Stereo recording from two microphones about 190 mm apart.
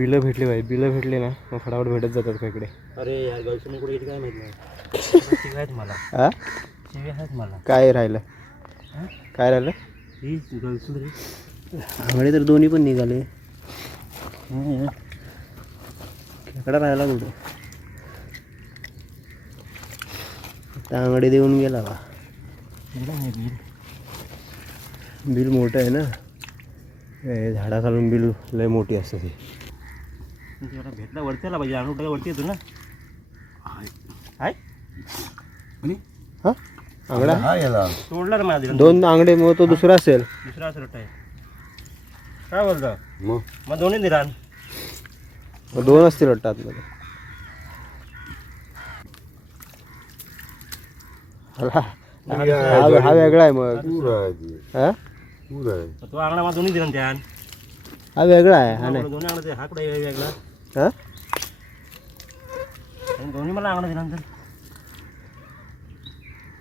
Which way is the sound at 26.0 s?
10° right (ahead or behind).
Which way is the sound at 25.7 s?
15° left (ahead or behind).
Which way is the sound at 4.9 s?
30° left (ahead or behind).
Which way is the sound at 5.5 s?
5° left (ahead or behind).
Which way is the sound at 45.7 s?
Centre (ahead or behind).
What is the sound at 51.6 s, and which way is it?
Speech, 10° left (ahead or behind).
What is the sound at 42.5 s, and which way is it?
Speech, 10° left (ahead or behind).